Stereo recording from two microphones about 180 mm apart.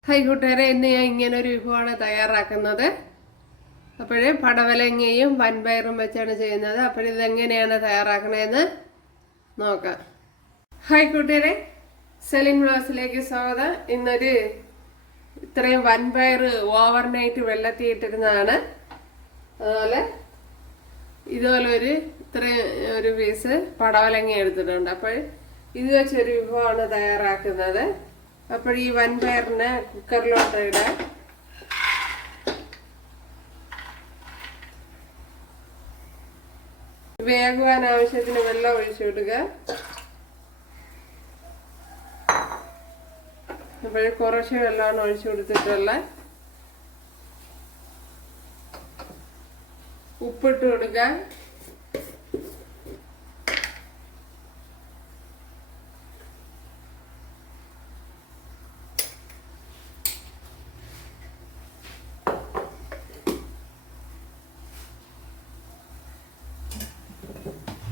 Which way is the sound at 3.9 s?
60° left (ahead or behind).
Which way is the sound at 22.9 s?
65° left (ahead or behind).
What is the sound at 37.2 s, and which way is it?
A woman's voice, 60° left (ahead or behind).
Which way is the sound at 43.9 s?
65° left (ahead or behind).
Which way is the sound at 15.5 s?
55° left (ahead or behind).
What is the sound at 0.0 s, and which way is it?
A woman's voice, 65° left (ahead or behind).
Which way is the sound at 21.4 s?
60° left (ahead or behind).